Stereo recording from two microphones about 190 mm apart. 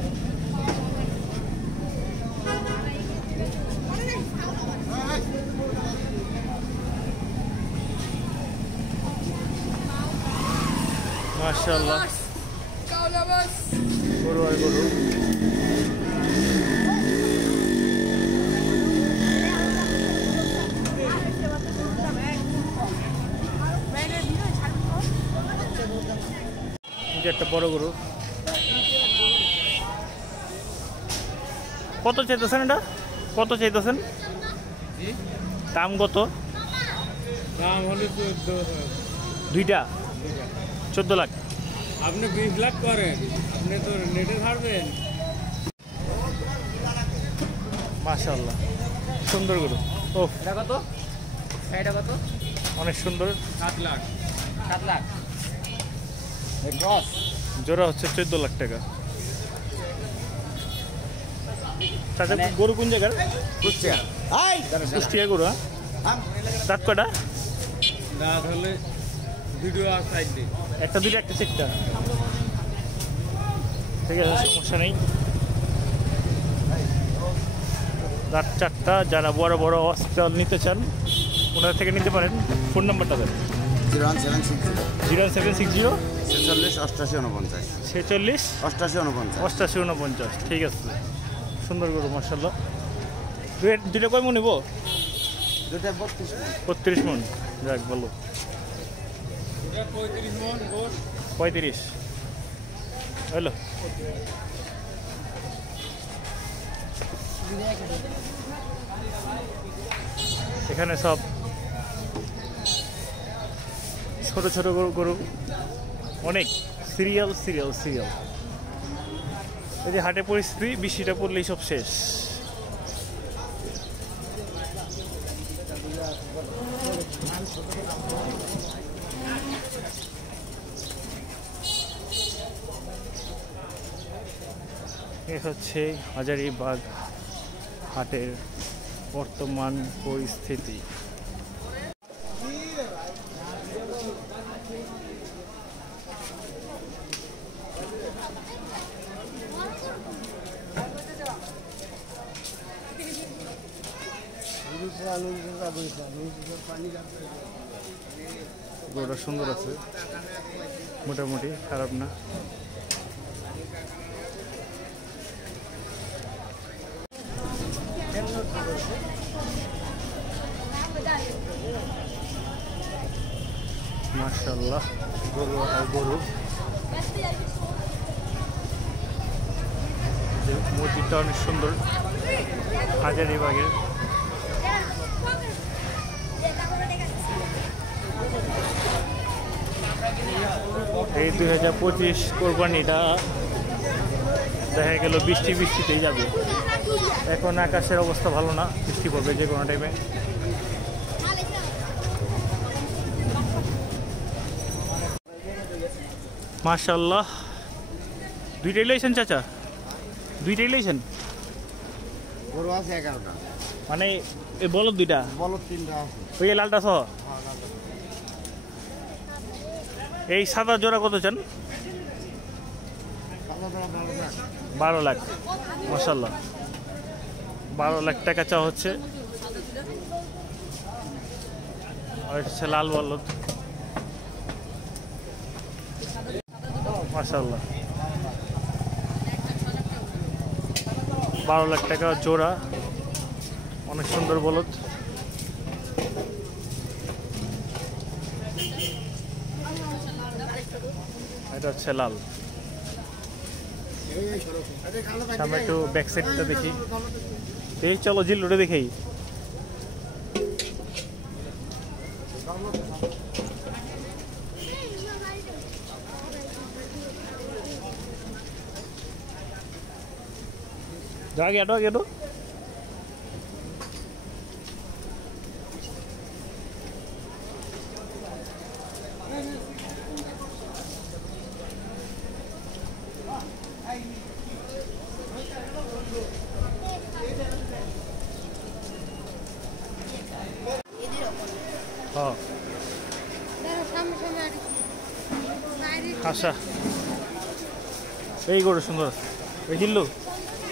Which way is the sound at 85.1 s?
40° right (ahead or behind).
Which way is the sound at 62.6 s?
25° right (ahead or behind).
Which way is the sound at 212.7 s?
55° right (ahead or behind).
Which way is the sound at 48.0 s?
15° right (ahead or behind).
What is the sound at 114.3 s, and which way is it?
Speech, 15° right (ahead or behind).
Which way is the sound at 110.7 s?
5° right (ahead or behind).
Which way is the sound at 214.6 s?
40° right (ahead or behind).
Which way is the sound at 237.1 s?
15° right (ahead or behind).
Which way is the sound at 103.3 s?
Centre (ahead or behind).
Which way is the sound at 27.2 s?
10° right (ahead or behind).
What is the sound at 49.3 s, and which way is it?
Speech, 20° right (ahead or behind).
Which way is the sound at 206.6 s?
Centre (ahead or behind).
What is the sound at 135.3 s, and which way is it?
Speech, 10° right (ahead or behind).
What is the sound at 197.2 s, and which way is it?
Speech, 20° right (ahead or behind).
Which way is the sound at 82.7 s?
35° right (ahead or behind).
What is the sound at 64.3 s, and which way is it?
A man's voice, 35° left (ahead or behind).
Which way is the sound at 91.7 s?
20° right (ahead or behind).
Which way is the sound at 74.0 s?
25° right (ahead or behind).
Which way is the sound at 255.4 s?
15° right (ahead or behind).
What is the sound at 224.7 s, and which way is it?
Speech, 10° right (ahead or behind).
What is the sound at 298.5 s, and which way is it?
Speech, 15° right (ahead or behind).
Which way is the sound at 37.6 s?
45° left (ahead or behind).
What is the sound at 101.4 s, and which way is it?
Speech, 15° right (ahead or behind).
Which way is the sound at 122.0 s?
15° right (ahead or behind).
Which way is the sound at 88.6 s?
15° left (ahead or behind).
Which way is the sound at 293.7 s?
50° right (ahead or behind).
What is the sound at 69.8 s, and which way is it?
Speech, 60° right (ahead or behind).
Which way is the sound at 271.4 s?
30° right (ahead or behind).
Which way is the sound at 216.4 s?
15° right (ahead or behind).